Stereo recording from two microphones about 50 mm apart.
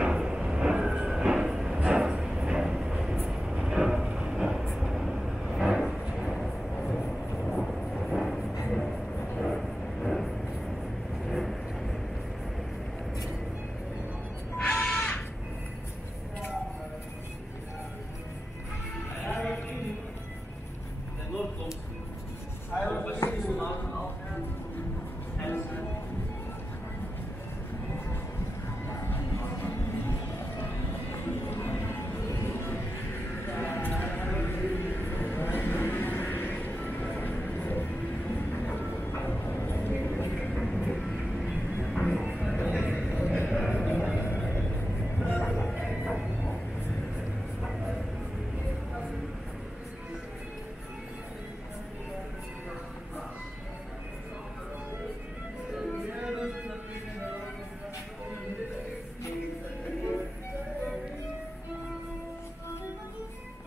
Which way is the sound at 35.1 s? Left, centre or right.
Left.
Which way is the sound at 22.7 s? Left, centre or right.
Centre.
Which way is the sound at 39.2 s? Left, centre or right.
Left.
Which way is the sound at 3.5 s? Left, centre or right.
Centre.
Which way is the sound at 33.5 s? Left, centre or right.
Left.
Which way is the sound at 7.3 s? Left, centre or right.
Centre.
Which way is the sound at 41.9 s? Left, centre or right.
Centre.